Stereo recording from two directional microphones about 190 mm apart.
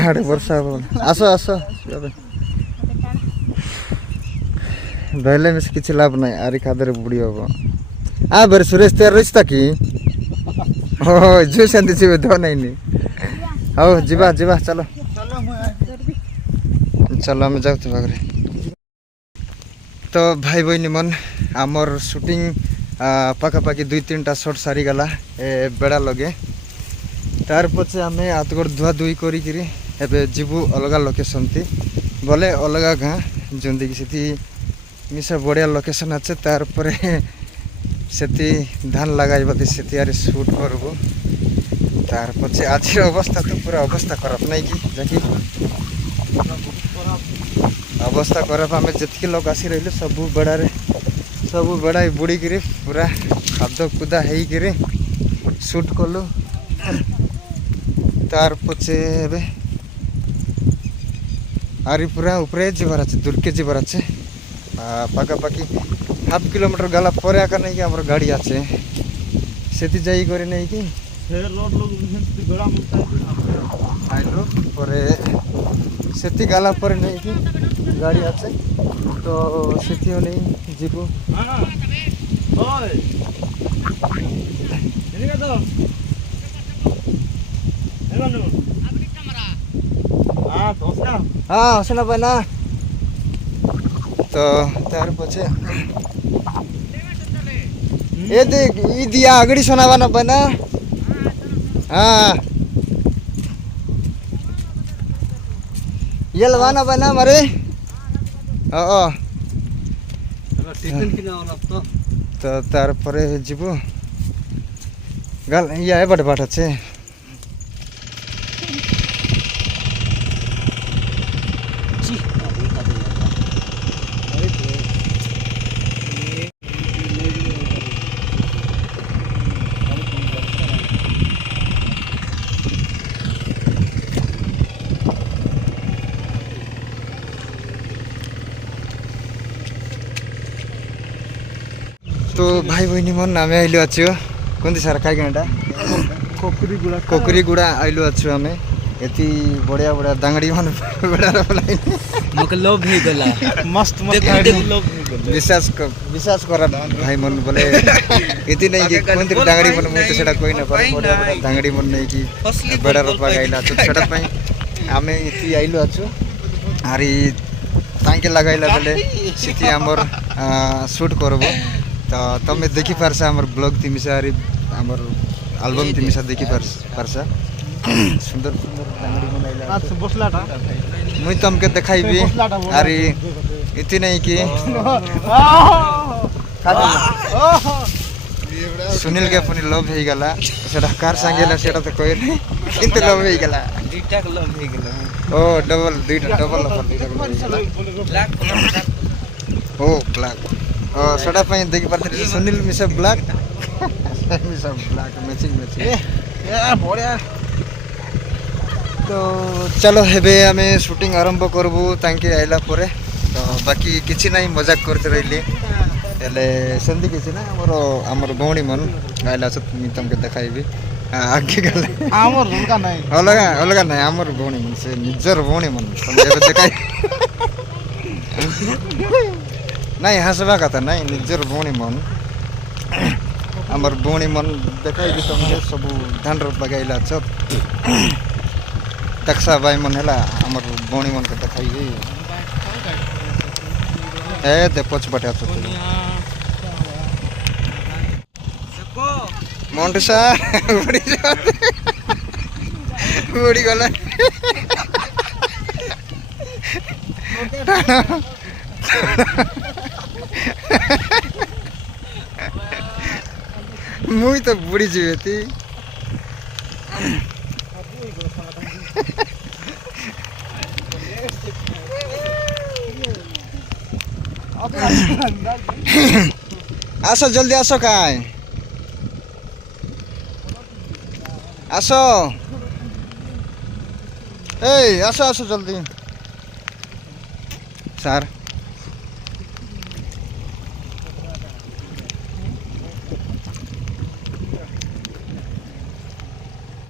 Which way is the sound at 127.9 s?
5° left (ahead or behind).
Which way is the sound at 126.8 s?
30° left (ahead or behind).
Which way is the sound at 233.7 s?
5° left (ahead or behind).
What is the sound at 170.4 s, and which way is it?
Speech, centre (ahead or behind).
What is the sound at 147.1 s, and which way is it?
Speech, 10° left (ahead or behind).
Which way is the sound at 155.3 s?
10° left (ahead or behind).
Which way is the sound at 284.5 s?
Centre (ahead or behind).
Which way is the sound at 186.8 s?
25° right (ahead or behind).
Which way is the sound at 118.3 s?
55° right (ahead or behind).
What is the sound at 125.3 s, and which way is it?
Engine, 30° left (ahead or behind).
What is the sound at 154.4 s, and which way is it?
Speech, 55° right (ahead or behind).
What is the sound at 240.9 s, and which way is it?
Speech, centre (ahead or behind).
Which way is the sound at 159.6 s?
55° right (ahead or behind).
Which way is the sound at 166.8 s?
5° left (ahead or behind).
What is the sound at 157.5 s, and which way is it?
A man's voice, 60° right (ahead or behind).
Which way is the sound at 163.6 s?
65° right (ahead or behind).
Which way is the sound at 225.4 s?
25° left (ahead or behind).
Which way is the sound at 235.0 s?
30° left (ahead or behind).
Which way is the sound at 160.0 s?
75° right (ahead or behind).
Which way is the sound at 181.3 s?
5° left (ahead or behind).